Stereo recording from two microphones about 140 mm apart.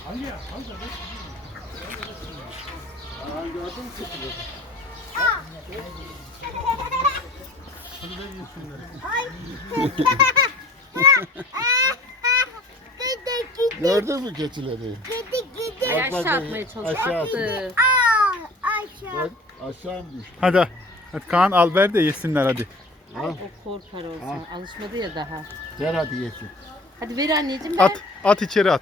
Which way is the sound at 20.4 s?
5° right (ahead or behind).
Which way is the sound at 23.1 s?
Centre (ahead or behind).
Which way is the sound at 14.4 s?
35° right (ahead or behind).